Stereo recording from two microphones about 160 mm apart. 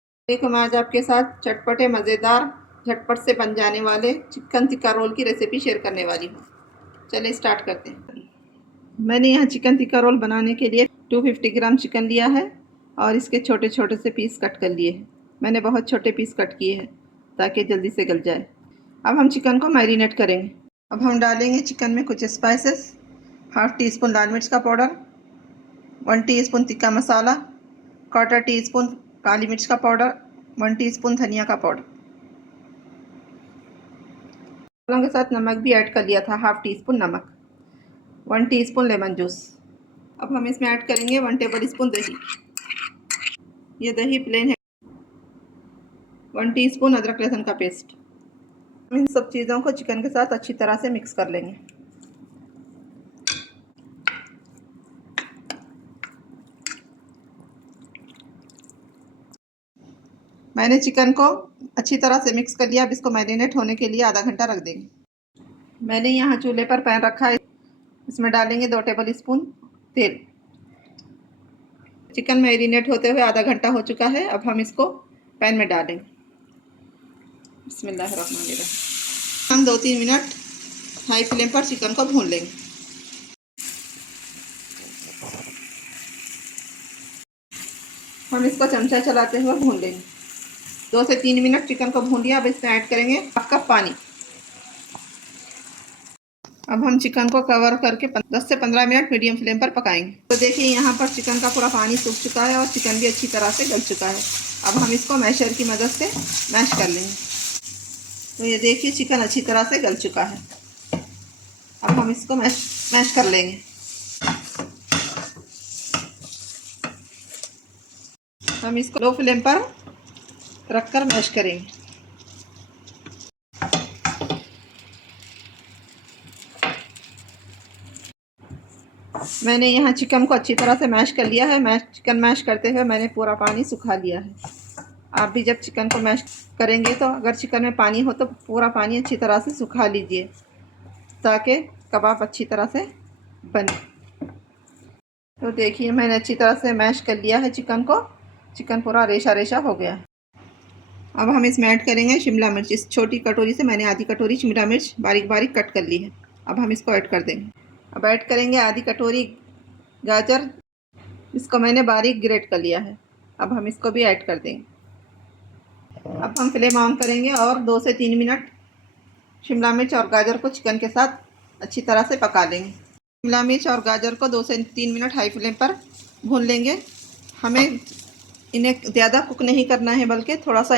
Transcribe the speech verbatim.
देखो मैं आज आपके साथ चटपटे मज़ेदार झटपट से बन जाने वाले चिकन टिक्का रोल की रेसिपी शेयर करने वाली हूँ। चलिए स्टार्ट करते हैं। मैंने यहाँ चिकन टिक्का रोल बनाने के लिए दो सौ पचास ग्राम चिकन लिया है और इसके छोटे छोटे से पीस कट कर लिए हैं। मैंने बहुत छोटे पीस कट किए हैं ताकि जल्दी से गल जाए। अब हम चिकन को मैरिनेट करेंगे। अब हम डालेंगे चिकन में कुछ स्पाइसेस, हाफ़ टी स्पून लाल मिर्च का पाउडर, वन टीस्पून तिक्का मसाला, क्वार्टर टी स्पून काली मिर्च का पाउडर, वन टीस्पून धनिया का पाउडर। मसालों के साथ नमक भी ऐड कर लिया था, हाफ़ टी स्पून नमक, वन टीस्पून लेमन जूस। अब हम इसमें ऐड करेंगे वन टेबल स्पून दही। ये दही प्लेन है। वन टीस्पून अदरक लहसुन का पेस्ट। इन सब चीज़ों को चिकन के साथ अच्छी तरह से मिक्स कर लेंगे। मैंने चिकन को अच्छी तरह से मिक्स कर लिया। अब इसको मैरिनेट होने के लिए आधा घंटा रख देंगे। मैंने यहाँ चूल्हे पर पैन रखा है। इसमें डालेंगे दो टेबल स्पून तेल। चिकन मैरिनेट होते हुए आधा घंटा हो चुका है। अब हम इसको पैन में डालेंगे। बिस्मिल्लाहिर्रहमानिर्रहीम। हम दो तीन मिनट हाई फ्लेम पर चिकन को भून लेंगे। हम इसको चमचा चलाते हुए भून लेंगे। दो से तीन मिनट चिकन को भून लिया। अब इसमें ऐड करेंगे हाफ कप पानी। अब हम चिकन को कवर करके दस से पंद्रह मिनट मीडियम फ्लेम पर पकाएंगे। तो देखिए यहाँ पर चिकन का पूरा पानी सूख चुका है और चिकन भी अच्छी तरह से गल चुका है। अब हम इसको मैशर की मदद से मैश कर लेंगे। तो ये देखिए चिकन अच्छी तरह से गल चुका है। अब हम इसको मैश मैश कर लेंगे। हम इसको लो फ्लेम पर रखकर मैश करेंगे। मैंने यहाँ चिकन को अच्छी तरह से मैश कर लिया है। मैश चिकन मैश करते हुए मैंने पूरा पानी सुखा लिया है। आप भी जब चिकन को मैश करेंगे तो अगर चिकन में पानी हो तो पूरा पानी अच्छी तरह से सुखा लीजिए ताकि कबाब अच्छी तरह से बने। तो देखिए मैंने अच्छी तरह से मैश कर लिया है चिकन को। चिकन पूरा रेशा रेशा हो गया है। अब हम इसमें ऐड करेंगे शिमला मिर्च। इस छोटी कटोरी से मैंने आधी कटोरी शिमला मिर्च बारीक बारीक कट कर ली है। अब हम इसको ऐड कर देंगे। अब ऐड करेंगे आधी कटोरी गाजर। इसको मैंने बारीक ग्रेट कर लिया है। अब हम इसको भी ऐड कर देंगे। अब हम फ्लेम ऑन करेंगे और दो से तीन मिनट शिमला मिर्च और गाजर को चिकन के साथ अच्छी तरह से पका लेंगे। शिमला मिर्च और गाजर को दो से तीन मिनट हाई फ्लेम पर भून लेंगे। हमें इन्हें ज़्यादा कुक नहीं करना है बल्कि थोड़ा सा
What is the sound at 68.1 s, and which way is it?
A woman's voice, 25° right (ahead or behind).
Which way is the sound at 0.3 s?
55° left (ahead or behind).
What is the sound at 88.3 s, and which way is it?
Speech, 80° left.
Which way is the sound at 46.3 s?
65° left (ahead or behind).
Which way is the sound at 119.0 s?
40° right (ahead or behind).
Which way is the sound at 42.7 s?
80° left.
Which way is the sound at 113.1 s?
40° right (ahead or behind).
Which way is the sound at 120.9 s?
40° right (ahead or behind).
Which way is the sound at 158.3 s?
30° right (ahead or behind).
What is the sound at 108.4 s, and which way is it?
Speech, 50° right (ahead or behind).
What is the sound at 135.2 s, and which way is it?
Speech, 30° right (ahead or behind).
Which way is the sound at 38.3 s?
20° right (ahead or behind).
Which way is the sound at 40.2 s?
70° left (ahead or behind).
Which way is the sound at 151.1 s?
50° right (ahead or behind).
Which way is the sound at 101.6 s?
45° right (ahead or behind).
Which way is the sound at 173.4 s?
40° right (ahead or behind).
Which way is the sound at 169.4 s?
25° right (ahead or behind).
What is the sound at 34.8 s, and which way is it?
A woman's voice, 25° right (ahead or behind).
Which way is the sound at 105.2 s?
40° right (ahead or behind).